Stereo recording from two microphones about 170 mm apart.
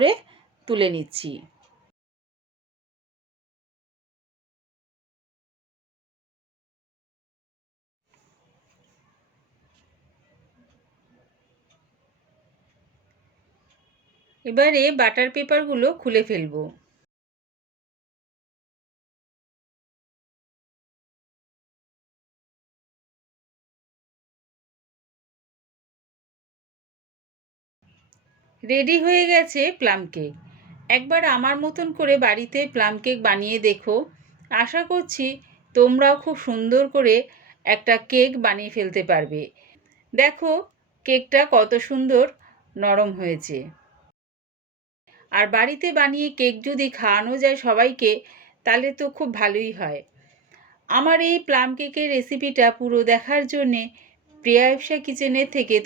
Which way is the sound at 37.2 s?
60° right (ahead or behind).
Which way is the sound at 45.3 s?
55° right (ahead or behind).